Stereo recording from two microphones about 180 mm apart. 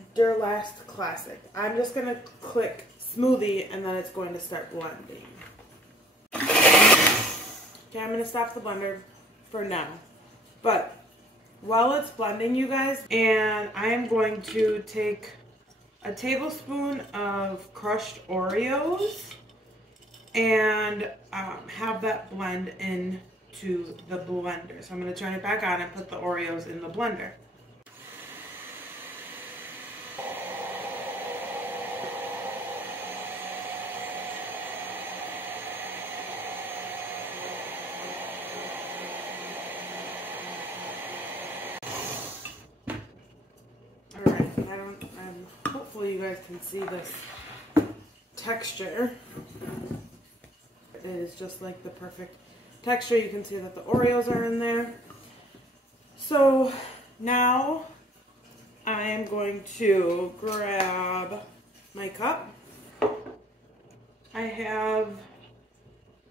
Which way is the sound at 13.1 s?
Centre (ahead or behind).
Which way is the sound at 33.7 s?
10° right (ahead or behind).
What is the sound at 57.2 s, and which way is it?
A woman's voice, 45° left (ahead or behind).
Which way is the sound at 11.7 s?
30° left (ahead or behind).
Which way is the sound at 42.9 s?
10° right (ahead or behind).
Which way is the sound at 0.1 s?
25° left (ahead or behind).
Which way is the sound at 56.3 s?
30° left (ahead or behind).